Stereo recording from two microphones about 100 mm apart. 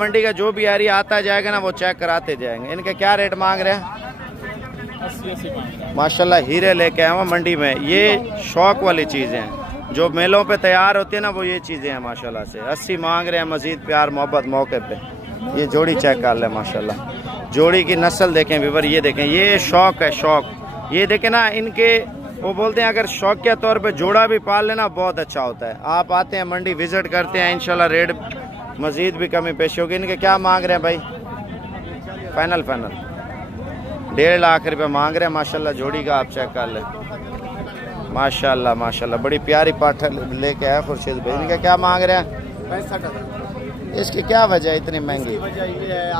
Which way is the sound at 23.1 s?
20° left (ahead or behind).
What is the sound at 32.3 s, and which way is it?
Speech, 25° left (ahead or behind).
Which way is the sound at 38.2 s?
20° left (ahead or behind).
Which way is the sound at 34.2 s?
10° left (ahead or behind).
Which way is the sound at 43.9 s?
45° left (ahead or behind).